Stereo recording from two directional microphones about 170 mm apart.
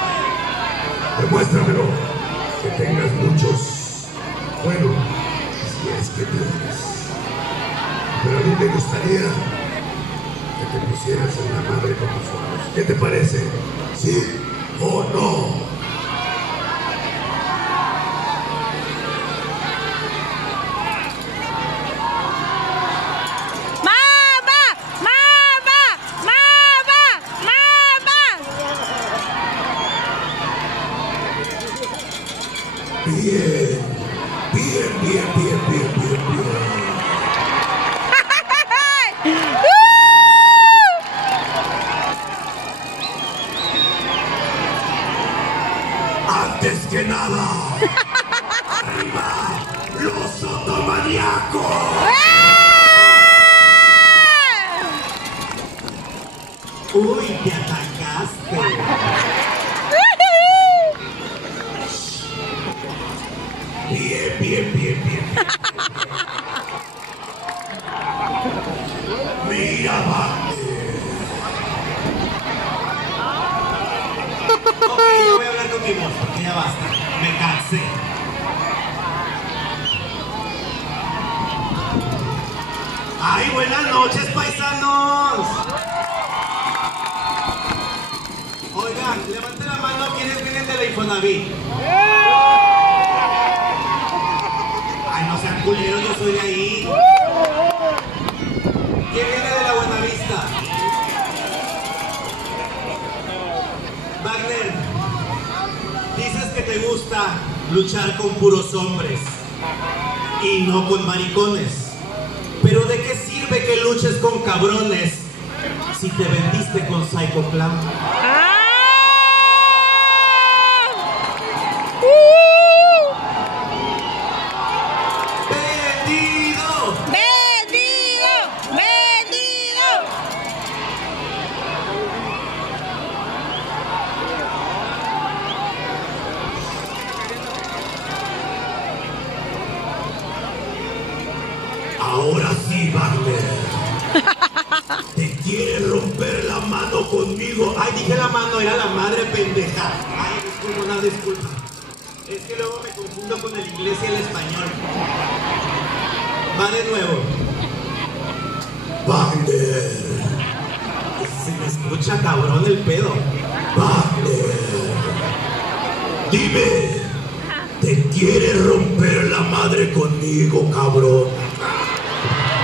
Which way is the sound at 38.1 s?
20° left (ahead or behind).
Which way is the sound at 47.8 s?
25° left (ahead or behind).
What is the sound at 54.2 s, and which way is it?
Cat, 25° left (ahead or behind).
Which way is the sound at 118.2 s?
40° left (ahead or behind).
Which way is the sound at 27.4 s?
30° left (ahead or behind).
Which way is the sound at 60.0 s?
35° left (ahead or behind).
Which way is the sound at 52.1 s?
25° left (ahead or behind).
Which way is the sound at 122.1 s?
50° left (ahead or behind).